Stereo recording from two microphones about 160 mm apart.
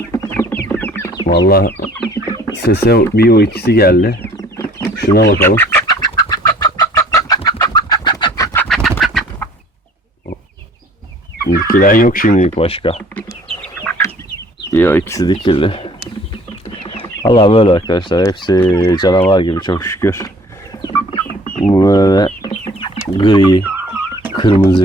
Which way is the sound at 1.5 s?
75° left (ahead or behind).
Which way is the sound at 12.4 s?
40° left (ahead or behind).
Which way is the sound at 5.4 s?
15° left (ahead or behind).